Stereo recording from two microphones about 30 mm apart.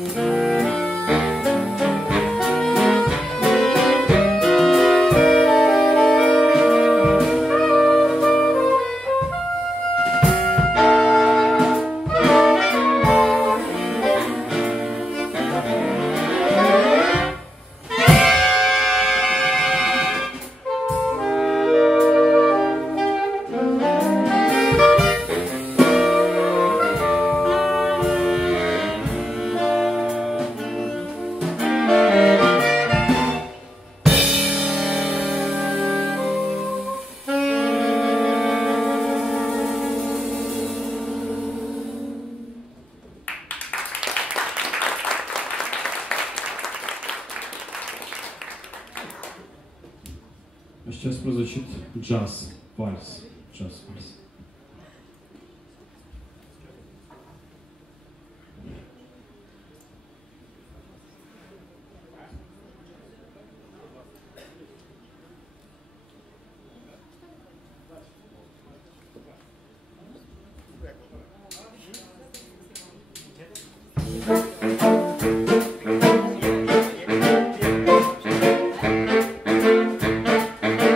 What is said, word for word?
Сейчас прозвучит джаз, вальс, джаз, вальс.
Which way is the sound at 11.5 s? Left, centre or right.
Centre.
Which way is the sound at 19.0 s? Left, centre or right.
Centre.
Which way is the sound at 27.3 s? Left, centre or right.
Centre.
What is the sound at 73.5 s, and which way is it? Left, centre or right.
Music, centre.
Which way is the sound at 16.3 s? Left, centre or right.
Centre.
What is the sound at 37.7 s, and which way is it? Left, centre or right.
Music, centre.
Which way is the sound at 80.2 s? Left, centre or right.
Centre.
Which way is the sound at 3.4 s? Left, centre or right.
Centre.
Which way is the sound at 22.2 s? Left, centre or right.
Centre.